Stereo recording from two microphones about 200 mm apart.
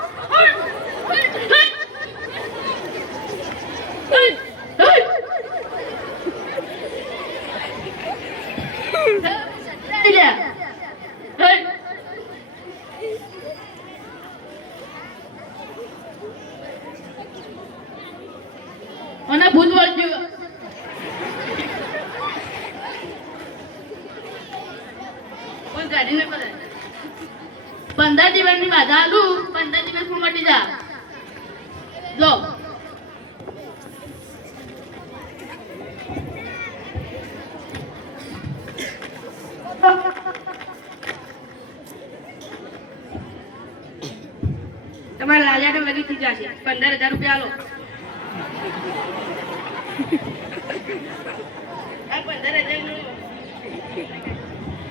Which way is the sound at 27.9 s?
80° right.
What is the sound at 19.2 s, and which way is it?
A man's voice, 80° right.